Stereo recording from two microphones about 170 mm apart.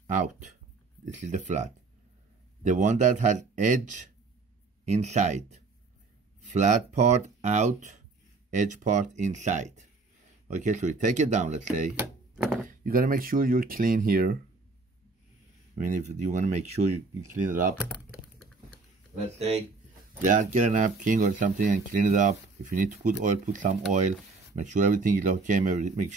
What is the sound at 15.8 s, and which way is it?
Speech, 45° right (ahead or behind).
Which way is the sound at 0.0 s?
45° right (ahead or behind).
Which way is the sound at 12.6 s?
55° right (ahead or behind).